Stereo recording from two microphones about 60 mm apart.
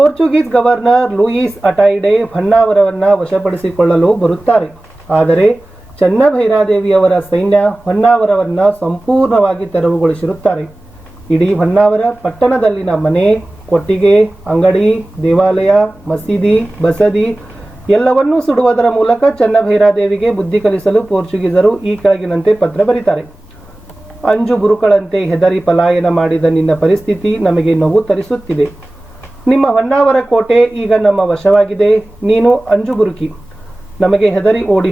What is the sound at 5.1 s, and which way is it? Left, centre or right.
Speech, left.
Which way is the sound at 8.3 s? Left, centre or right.
Centre.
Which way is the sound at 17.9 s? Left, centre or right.
Centre.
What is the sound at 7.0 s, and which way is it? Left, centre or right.
Speech, left.